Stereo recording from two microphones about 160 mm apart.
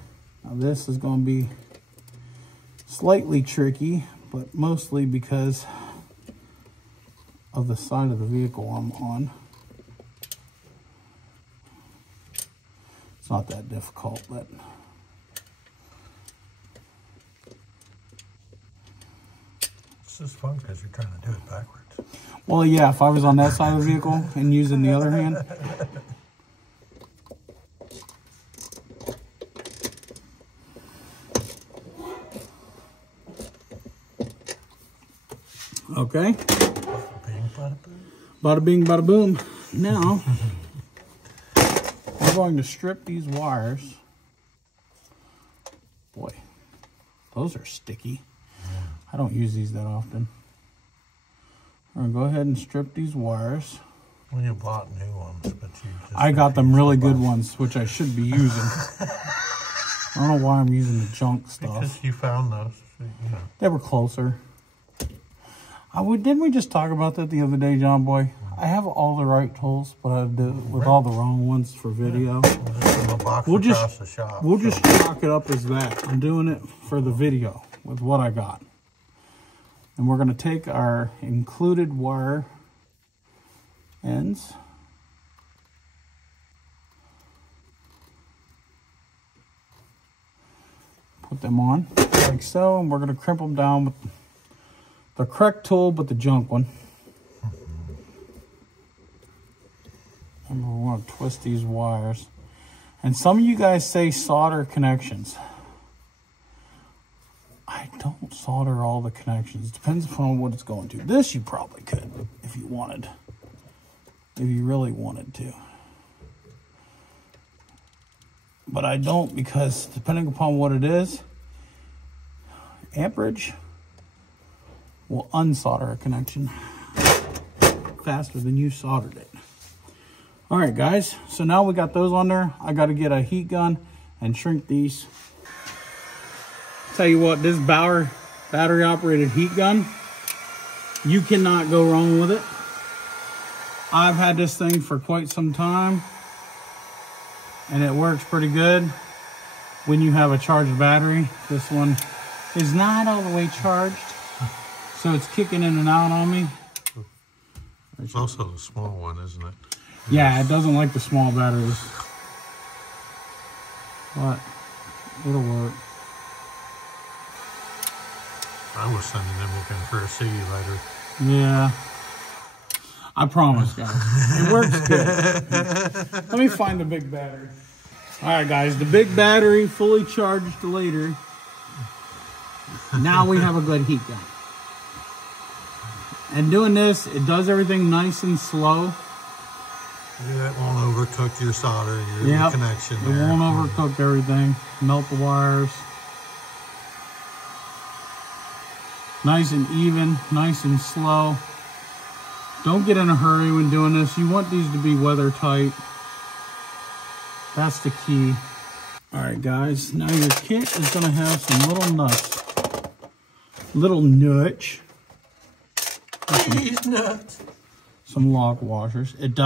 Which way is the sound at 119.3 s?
Centre (ahead or behind).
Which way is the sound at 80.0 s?
20° right (ahead or behind).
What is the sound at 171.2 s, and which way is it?
Speech, 30° right (ahead or behind).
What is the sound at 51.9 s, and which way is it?
Speech, 25° right (ahead or behind).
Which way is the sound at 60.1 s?
15° right (ahead or behind).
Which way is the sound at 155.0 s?
5° left (ahead or behind).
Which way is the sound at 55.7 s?
Centre (ahead or behind).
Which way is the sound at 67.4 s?
20° right (ahead or behind).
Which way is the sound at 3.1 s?
35° right (ahead or behind).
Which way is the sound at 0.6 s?
30° right (ahead or behind).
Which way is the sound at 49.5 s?
20° right (ahead or behind).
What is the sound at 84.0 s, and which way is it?
Speech, 25° right (ahead or behind).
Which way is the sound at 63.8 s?
15° right (ahead or behind).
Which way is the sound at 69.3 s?
65° right (ahead or behind).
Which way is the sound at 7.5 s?
25° right (ahead or behind).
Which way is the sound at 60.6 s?
5° left (ahead or behind).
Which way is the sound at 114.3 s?
15° right (ahead or behind).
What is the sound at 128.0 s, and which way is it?
Speech, centre (ahead or behind).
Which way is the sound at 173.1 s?
5° left (ahead or behind).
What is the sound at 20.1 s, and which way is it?
Speech, 15° left (ahead or behind).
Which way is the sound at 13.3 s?
35° right (ahead or behind).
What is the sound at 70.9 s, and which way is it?
Speech, 20° right (ahead or behind).